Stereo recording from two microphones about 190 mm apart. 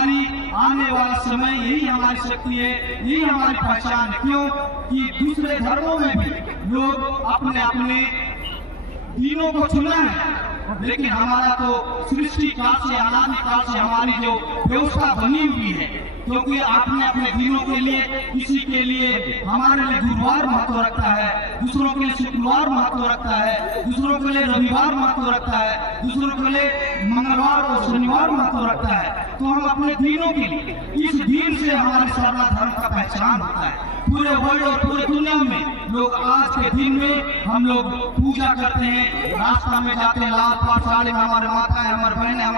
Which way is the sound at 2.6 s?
35° left (ahead or behind).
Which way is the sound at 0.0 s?
35° left (ahead or behind).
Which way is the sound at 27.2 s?
35° left (ahead or behind).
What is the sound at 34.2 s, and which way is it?
A man's voice, 35° left (ahead or behind).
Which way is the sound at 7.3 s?
35° left (ahead or behind).